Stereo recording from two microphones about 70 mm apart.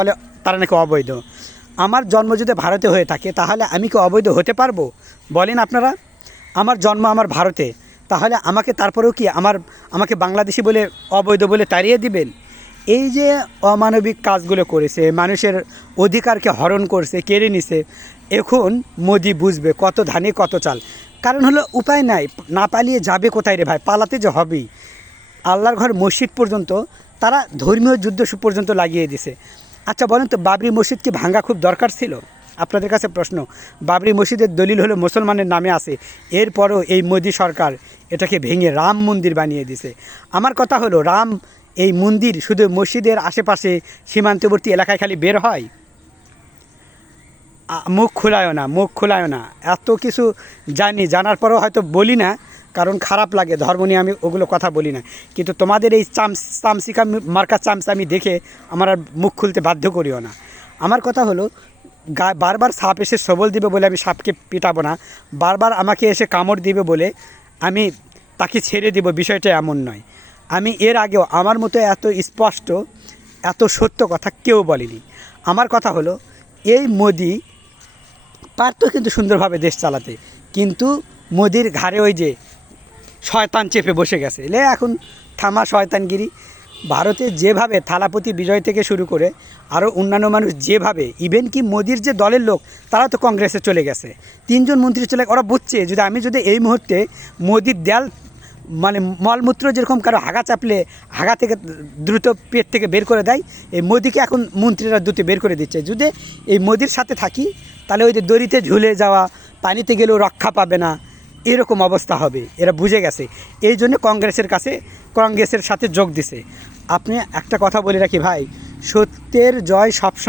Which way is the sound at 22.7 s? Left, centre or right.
Right.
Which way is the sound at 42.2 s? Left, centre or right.
Right.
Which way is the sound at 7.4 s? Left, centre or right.
Right.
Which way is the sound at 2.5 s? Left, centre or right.
Right.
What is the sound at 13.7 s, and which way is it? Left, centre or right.
A man's voice, right.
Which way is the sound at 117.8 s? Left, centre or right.
Right.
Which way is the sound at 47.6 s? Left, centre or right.
Right.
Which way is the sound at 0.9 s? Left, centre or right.
Right.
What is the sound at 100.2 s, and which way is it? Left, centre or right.
Speech, right.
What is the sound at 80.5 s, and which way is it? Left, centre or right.
Speech, right.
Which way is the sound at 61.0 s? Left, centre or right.
Right.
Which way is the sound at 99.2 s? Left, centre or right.
Right.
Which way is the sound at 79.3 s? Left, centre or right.
Right.